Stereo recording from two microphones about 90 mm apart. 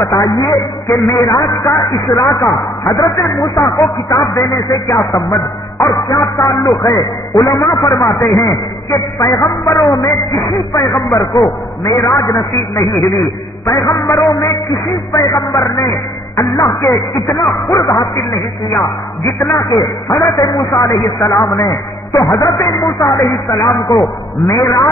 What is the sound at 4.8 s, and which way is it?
Music, 35° left (ahead or behind).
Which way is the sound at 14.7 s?
45° left (ahead or behind).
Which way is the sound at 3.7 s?
40° left (ahead or behind).